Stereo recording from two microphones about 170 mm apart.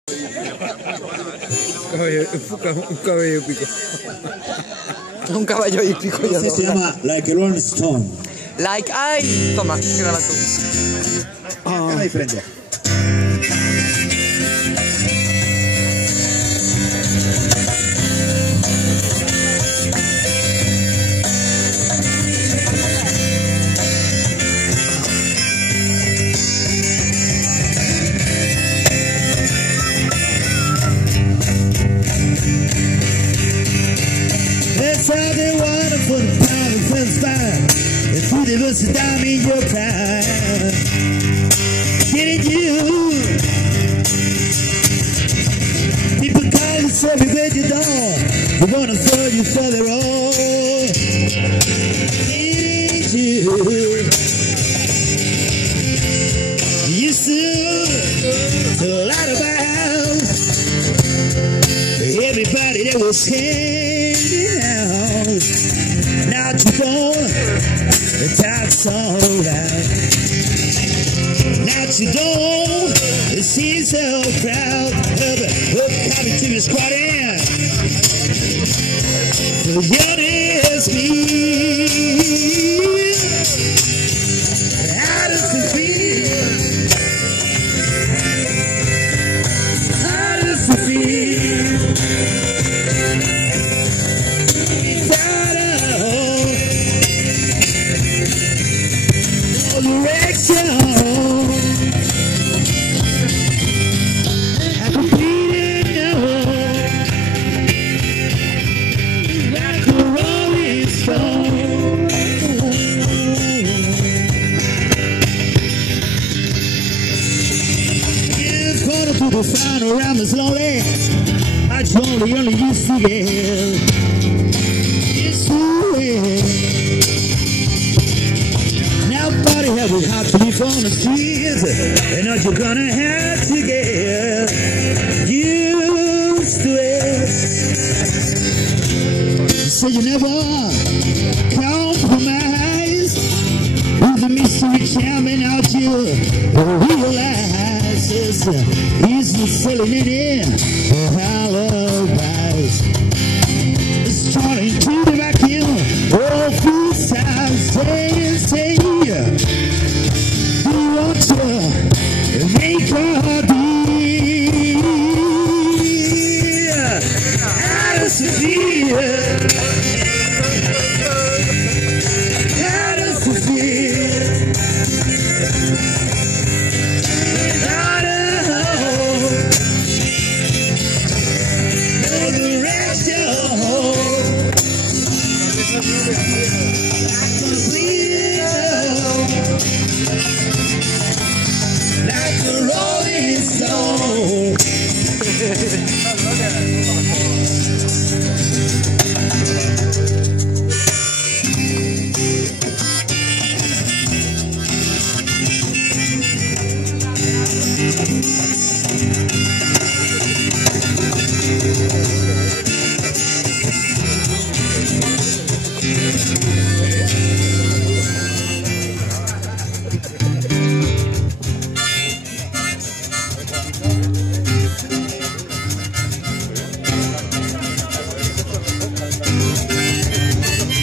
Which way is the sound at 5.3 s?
5° left (ahead or behind).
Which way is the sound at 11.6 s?
50° left (ahead or behind).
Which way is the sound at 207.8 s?
45° left (ahead or behind).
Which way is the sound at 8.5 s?
10° left (ahead or behind).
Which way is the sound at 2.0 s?
80° left.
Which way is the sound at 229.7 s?
Centre (ahead or behind).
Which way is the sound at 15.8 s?
35° left (ahead or behind).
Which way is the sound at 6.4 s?
30° left (ahead or behind).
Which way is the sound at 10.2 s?
30° left (ahead or behind).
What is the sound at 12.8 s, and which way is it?
Music, 40° left (ahead or behind).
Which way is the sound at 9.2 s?
30° left (ahead or behind).